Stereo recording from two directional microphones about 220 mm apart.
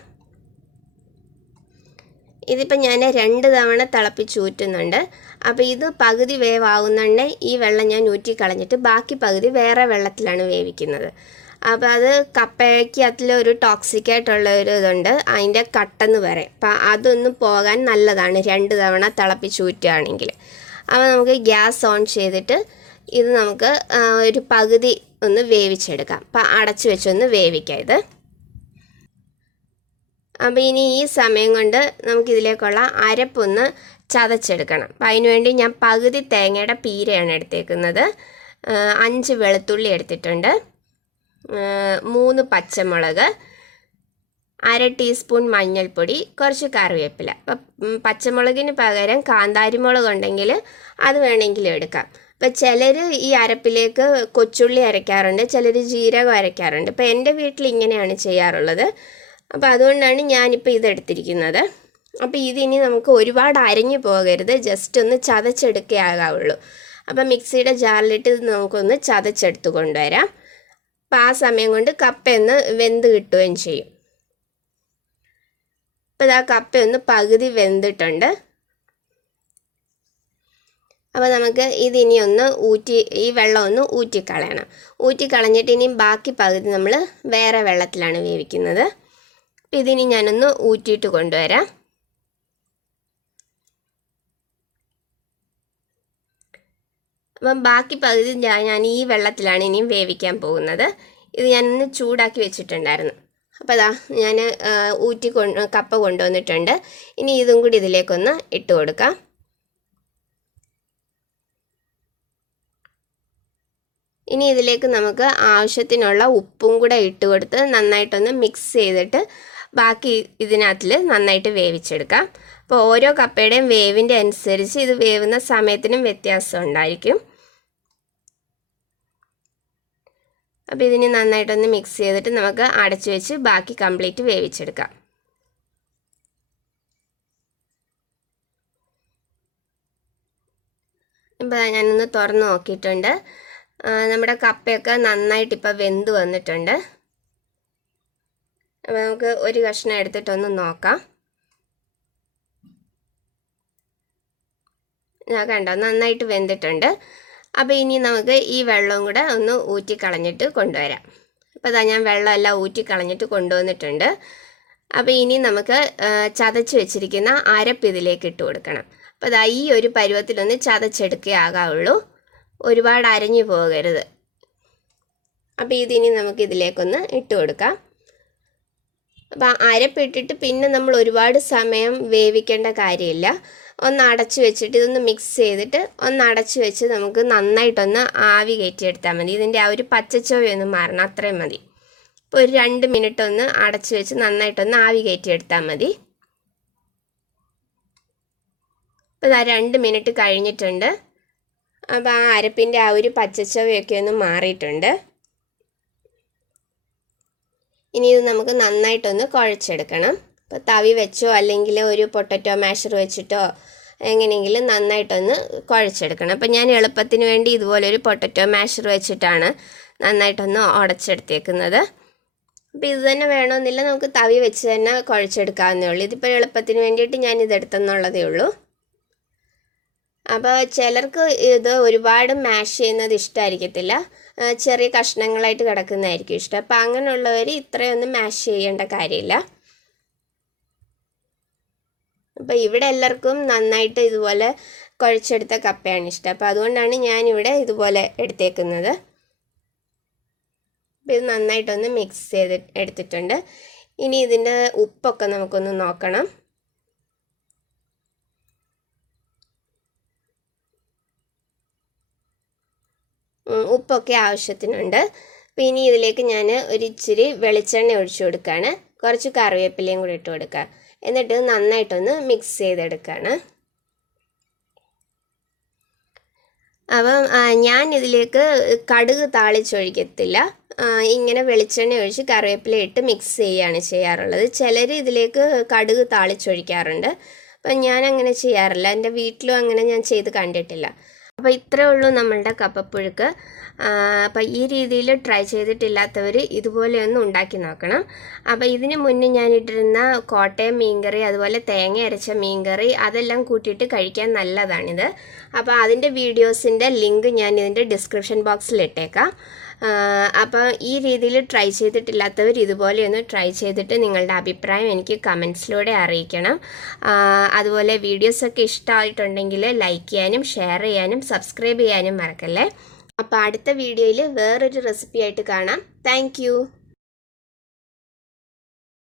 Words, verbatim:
ഇതിപ്പോൾ ഞാൻ രണ്ട് തവണ തിളപ്പിച്ച് ഊറ്റുന്നുണ്ട്. അപ്പോൾ ഇത് പകുതി വേവാകുന്നുണ്ടെ ഈ വെള്ളം ഞാൻ ഊറ്റി കളഞ്ഞിട്ട് ബാക്കി പകുതി വേറെ വെള്ളത്തിലാണ് വേവിക്കുന്നത്. അപ്പോൾ അത് കപ്പയ്ക്ക് അതിലൊരു ടോക്സിക്കായിട്ടുള്ള ഒരു ഇതുണ്ട്, അതിൻ്റെ കട്ടെന്ന് പറയും. അപ്പം അതൊന്നും പോകാൻ നല്ലതാണ് രണ്ട് തവണ തിളപ്പിച്ച് ഊറ്റുകയാണെങ്കിൽ. അപ്പോൾ നമുക്ക് ഗ്യാസ് ഓൺ ചെയ്തിട്ട് ഇത് നമുക്ക് ഒരു പകുതി ഒന്ന് വേവിച്ചെടുക്കാം. അപ്പം അടച്ചു വെച്ചൊന്ന് വേവിക്കാം ഇത്. അപ്പോൾ ഇനി ഈ സമയം കൊണ്ട് നമുക്കിതിലേക്കുള്ള അരപ്പൊന്ന് ചതച്ചെടുക്കണം. അപ്പം അതിനുവേണ്ടി ഞാൻ പകുതി തേങ്ങയുടെ പീരയാണ് എടുത്തേക്കുന്നത്. അഞ്ച് വെളുത്തുള്ളി എടുത്തിട്ടുണ്ട്, മൂന്ന് പച്ചമുളക്, അര ടീസ്പൂൺ മഞ്ഞൾപ്പൊടി, കുറച്ച് കറിവേപ്പില. അപ്പം പച്ചമുളകിന് പകരം കാന്താരിമുളക് ഉണ്ടെങ്കിൽ അത് വേണമെങ്കിലും എടുക്കാം. അപ്പം ചിലർ ഈ അരപ്പിലേക്ക് കൊച്ചുള്ളി അരയ്ക്കാറുണ്ട്, ചിലർ ജീരകം അരയ്ക്കാറുണ്ട്. അപ്പം എൻ്റെ വീട്ടിൽ ഇങ്ങനെയാണ് ചെയ്യാറുള്ളത്. അപ്പോൾ അതുകൊണ്ടാണ് ഞാനിപ്പോൾ ഇതെടുത്തിരിക്കുന്നത്. അപ്പോൾ ഇതിനി നമുക്ക് ഒരുപാട് അരഞ്ഞു പോകരുത്, ജസ്റ്റ് ഒന്ന് ചതച്ചെടുക്കേ ആകാവുള്ളൂ. അപ്പം മിക്സിയുടെ ജാറിലിട്ട് ഇത് നമുക്കൊന്ന് ചതച്ചെടുത്ത് കൊണ്ടുവരാം. അപ്പം ആ സമയം കൊണ്ട് കപ്പയൊന്ന് വെന്ത് കിട്ടുകയും ചെയ്യും. അപ്പോൾ ഇതാ കപ്പയൊന്ന് പകുതി വെന്തിട്ടുണ്ട്. അപ്പോൾ നമുക്ക് ഇതിനി ഒന്ന് ഊറ്റി ഈ വെള്ളം ഒന്ന് ഊറ്റിക്കളയണം. ഊറ്റിക്കളഞ്ഞിട്ട് ഇനി ബാക്കി പകുതി നമ്മൾ വേറെ വെള്ളത്തിലാണ് വേവിക്കുന്നത്. ഇതിനി ഞാനൊന്ന് ഊറ്റിയിട്ട് കൊണ്ടുവരാം. അപ്പം ബാക്കി പകുതി ഞാൻ ഈ വെള്ളത്തിലാണ് ഇനിയും വേവിക്കാൻ പോകുന്നത്. ഇത് ഞാനൊന്ന് ചൂടാക്കി വെച്ചിട്ടുണ്ടായിരുന്നു. അപ്പോൾ അതാ ഞാൻ ഊറ്റി കൊണ്ട് കപ്പ കൊണ്ടുവന്നിട്ടുണ്ട്. ഇനി ഇതും കൂടി ഇതിലേക്കൊന്ന് ഇട്ട് കൊടുക്കാം. ഇനി ഇതിലേക്ക് നമുക്ക് ആവശ്യത്തിനുള്ള ഉപ്പും കൂടെ ഇട്ട് കൊടുത്ത് നന്നായിട്ടൊന്ന് മിക്സ് ചെയ്തിട്ട് ബാക്കി ഇതിനകത്തിൽ നന്നായിട്ട് വേവിച്ചെടുക്കാം. അപ്പോൾ ഓരോ കപ്പയുടെയും വേവിൻ്റെ അനുസരിച്ച് ഇത് വേവുന്ന സമയത്തിനും വ്യത്യാസം ഉണ്ടായിരിക്കും. അപ്പോൾ ഇതിന് നന്നായിട്ടൊന്ന് മിക്സ് ചെയ്തിട്ട് നമുക്ക് അടച്ചു വെച്ച് ബാക്കി കംപ്ലീറ്റ് വേവിച്ചെടുക്കാം. ഇപ്പോൾ ഞാനൊന്ന് തുറന്ന് നോക്കിയിട്ടുണ്ട്. നമ്മുടെ കപ്പയൊക്കെ നന്നായിട്ട് ഇപ്പോൾ വെന്ത് വന്നിട്ടുണ്ട്. അപ്പോൾ നമുക്ക് ഒരു കഷ്ണം എടുത്തിട്ടൊന്ന് നോക്കാം. ഞാൻ കണ്ടോ നന്നായിട്ട് വെന്തിട്ടുണ്ട്. അപ്പോൾ ഇനി നമുക്ക് ഈ വെള്ളവും കൂടെ ഒന്ന് ഊറ്റിക്കളഞ്ഞിട്ട് കൊണ്ടുവരാം. അപ്പോൾ അതാ ഞാൻ വെള്ളമെല്ലാം ഊറ്റിക്കളഞ്ഞിട്ട് കൊണ്ടുവന്നിട്ടുണ്ട്. അപ്പോൾ ഇനി നമുക്ക് ചതച്ച് വെച്ചിരിക്കുന്ന അരപ്പ് ഇതിലേക്ക് ഇട്ട് കൊടുക്കണം. അപ്പോൾ അതാ ഈ ഒരു പരുവത്തിലൊന്ന് ചതച്ചെടുക്കേ ആകാവുള്ളൂ, ഒരുപാട് അരഞ്ഞു പോകരുത്. അപ്പോൾ ഇതിനി നമുക്ക് ഇതിലേക്കൊന്ന് ഇട്ട് കൊടുക്കാം. അപ്പോൾ അരപ്പിട്ടിട്ട് പിന്നെ നമ്മൾ ഒരുപാട് സമയം വേവിക്കേണ്ട കാര്യമില്ല. ഒന്ന് അടച്ചു വെച്ചിട്ട് ഇതൊന്ന് മിക്സ് ചെയ്തിട്ട് ഒന്ന് അടച്ചു വെച്ച് നമുക്ക് നന്നായിട്ടൊന്ന് ആവി കയറ്റിയെടുത്താൽ മതി. ഇതിൻ്റെ ആ ഒരു പച്ചച്ചുവയൊന്ന് മാറണം, അത്രയും മതി. ഇപ്പോൾ ഒരു രണ്ട് മിനിറ്റ് ഒന്ന് അടച്ചു വെച്ച് നന്നായിട്ടൊന്ന് ആവി കയറ്റിയെടുത്താൽ മതി. അപ്പോൾ ആ രണ്ട് മിനിറ്റ് കഴിഞ്ഞിട്ടുണ്ട്. അപ്പോൾ ആ അരപ്പിൻ്റെ ആ ഒരു പച്ചച്ചുവയൊക്കെ ഒന്ന് മാറിയിട്ടുണ്ട്. ഇനി ഇത് നമുക്ക് നന്നായിട്ടൊന്ന് കുഴച്ചെടുക്കണം. ഇപ്പോൾ തവി വെച്ചോ അല്ലെങ്കിൽ ഒരു പൊട്ടറ്റോ മാഷർ വെച്ചിട്ടോ എങ്ങനെയെങ്കിലും നന്നായിട്ടൊന്ന് കുഴച്ചെടുക്കണം. അപ്പോൾ ഞാൻ എളുപ്പത്തിന് വേണ്ടി ഇതുപോലൊരു പൊട്ടറ്റോ മാഷർ വെച്ചിട്ടാണ് നന്നായിട്ടൊന്ന് ഉടച്ചെടുത്തേക്കുന്നത്. അപ്പോൾ ഇത് തന്നെ വേണമെന്നില്ല, നമുക്ക് തവി വെച്ച് തന്നെ കുഴച്ചെടുക്കാവുന്നേ ഉള്ളൂ. ഇതിപ്പോൾ എളുപ്പത്തിന് വേണ്ടിയിട്ട് ഞാൻ ഇതെടുത്തെന്നുള്ളതേ ഉള്ളൂ. അപ്പോൾ ചിലർക്ക് ഇത് ഒരുപാട് മാഷ് ചെയ്യുന്നത് ഇഷ്ടമായിരിക്കത്തില്ല, ചെറിയ കഷ്ണങ്ങളായിട്ട് കിടക്കുന്നതായിരിക്കും ഇഷ്ടം. അപ്പോൾ അങ്ങനെയുള്ളവർ ഇത്രയൊന്നും മാഷ് ചെയ്യേണ്ട കാര്യമില്ല. അപ്പോൾ ഇവിടെ എല്ലാവർക്കും നന്നായിട്ട് ഇതുപോലെ കുഴച്ചെടുത്ത കപ്പയാണ് ഇഷ്ടം. അപ്പോൾ അതുകൊണ്ടാണ് ഞാനിവിടെ ഇതുപോലെ എടുത്തേക്കുന്നത്. അപ്പോൾ ഇത് നന്നായിട്ടൊന്ന് മിക്സ് ചെയ്ത് എടുത്തിട്ടുണ്ട്. ഇനി ഇതിൻ്റെ ഉപ്പൊക്കെ നമുക്കൊന്ന് നോക്കണം. ഉപ്പൊക്കെ ആവശ്യത്തിനുണ്ട്. അപ്പോൾ ഇനി ഇതിലേക്ക് ഞാൻ ഒരു ഇച്ചിരി വെളിച്ചെണ്ണ ഒഴിച്ചു കൊടുക്കുകയാണ്. കുറച്ച് കറിവേപ്പിലയും കൂടി ഇട്ട് കൊടുക്കുക. എന്നിട്ട് നന്നായിട്ടൊന്ന് മിക്സ് ചെയ്തെടുക്കുകയാണ്. അപ്പം ഞാൻ ഇതിലേക്ക് കടുക് താളിച്ചൊഴിക്കത്തില്ല, ഇങ്ങനെ വെളിച്ചെണ്ണ ഒഴിച്ച് കറിവേപ്പില ഇട്ട് മിക്സ് ചെയ്യുകയാണ് ചെയ്യാറുള്ളത്. ചിലർ ഇതിലേക്ക് കടുക് താളിച്ചൊഴിക്കാറുണ്ട്. അപ്പം ഞാൻ അങ്ങനെ ചെയ്യാറില്ല, എൻ്റെ വീട്ടിലും അങ്ങനെ ഞാൻ ചെയ്ത് കണ്ടിട്ടില്ല. അപ്പോൾ ഇത്രയേ ഉള്ളൂ നമ്മളുടെ കപ്പപ്പുഴുക്ക്. അപ്പോൾ ഈ രീതിയിൽ ട്രൈ ചെയ്തിട്ടില്ലാത്തവർ ഇതുപോലെയൊന്ന് ഉണ്ടാക്കി നോക്കണം. അപ്പോൾ ഇതിന് മുന്നേ ഞാനിട്ടിരുന്ന കോട്ടയം മീൻകറി, അതുപോലെ തേങ്ങ അരച്ച മീൻകറി, അതെല്ലാം കൂട്ടിയിട്ട് കഴിക്കാൻ നല്ലതാണിത്. അപ്പോൾ അതിൻ്റെ വീഡിയോസിൻ്റെ ലിങ്ക് ഞാൻ ഇതിൻ്റെ ഡിസ്ക്രിപ്ഷൻ ബോക്സിൽ ഇട്ടേക്കാം. അപ്പോൾ ഈ രീതിയിൽ ട്രൈ ചെയ്തിട്ടില്ലാത്തവർ ഇതുപോലെയൊന്ന് ട്രൈ ചെയ്തിട്ട് നിങ്ങളുടെ അഭിപ്രായം എനിക്ക് കമൻസിലൂടെ അറിയിക്കണം. അതുപോലെ വീഡിയോസൊക്കെ ഇഷ്ടമായിട്ടുണ്ടെങ്കിൽ ലൈക്ക് ചെയ്യാനും ഷെയർ ചെയ്യാനും സബ്സ്ക്രൈബ് ചെയ്യാനും മറക്കല്ലേ. അപ്പോൾ അടുത്ത വീഡിയോയിൽ വേറൊരു റെസിപ്പി ആയിട്ട് കാണാം. Thank you.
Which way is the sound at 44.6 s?
50° left (ahead or behind).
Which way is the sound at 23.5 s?
45° left (ahead or behind).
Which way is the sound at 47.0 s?
50° left (ahead or behind).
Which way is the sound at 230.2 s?
30° left (ahead or behind).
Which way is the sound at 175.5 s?
40° left (ahead or behind).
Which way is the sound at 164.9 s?
45° left (ahead or behind).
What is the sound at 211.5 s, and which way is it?
A woman's voice, 30° left (ahead or behind).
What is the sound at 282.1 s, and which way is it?
A woman's voice, 40° left (ahead or behind).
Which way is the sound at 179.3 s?
35° left (ahead or behind).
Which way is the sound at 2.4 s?
45° left (ahead or behind).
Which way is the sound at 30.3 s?
45° left (ahead or behind).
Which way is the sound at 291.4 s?
50° left (ahead or behind).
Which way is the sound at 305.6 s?
50° left (ahead or behind).